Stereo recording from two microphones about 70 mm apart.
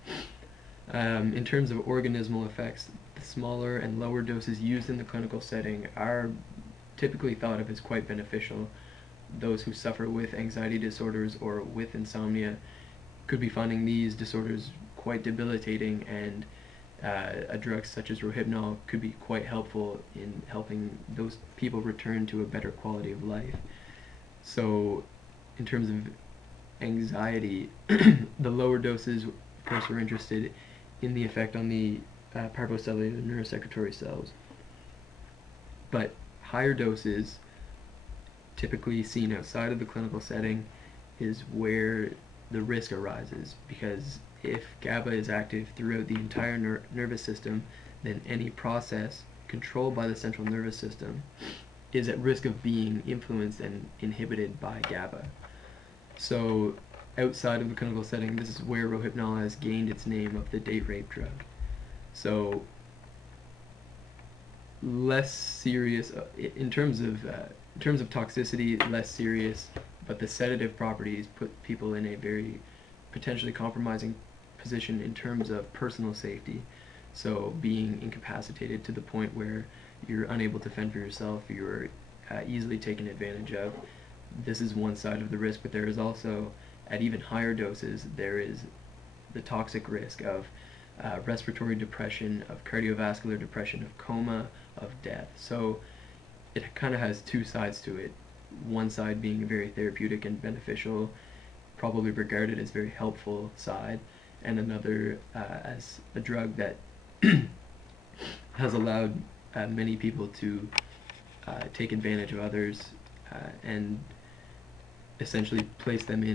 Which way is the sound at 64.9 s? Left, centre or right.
Centre.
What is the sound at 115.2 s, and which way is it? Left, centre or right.
Speech, centre.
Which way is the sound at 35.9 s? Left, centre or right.
Centre.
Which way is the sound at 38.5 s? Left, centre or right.
Centre.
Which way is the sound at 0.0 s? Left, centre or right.
Centre.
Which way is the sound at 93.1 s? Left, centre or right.
Centre.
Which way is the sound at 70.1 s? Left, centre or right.
Centre.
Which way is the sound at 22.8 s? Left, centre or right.
Centre.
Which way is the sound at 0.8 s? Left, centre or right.
Centre.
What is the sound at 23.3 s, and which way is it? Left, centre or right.
Speech, centre.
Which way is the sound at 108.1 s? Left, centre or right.
Centre.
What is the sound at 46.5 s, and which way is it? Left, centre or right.
Speech, centre.